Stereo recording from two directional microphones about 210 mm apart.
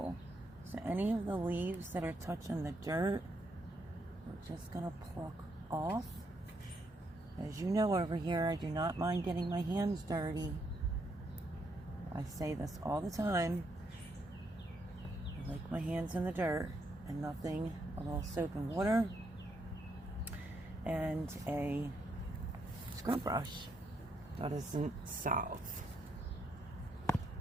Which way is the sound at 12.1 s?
15° right (ahead or behind).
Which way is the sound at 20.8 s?
5° right (ahead or behind).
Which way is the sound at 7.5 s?
15° right (ahead or behind).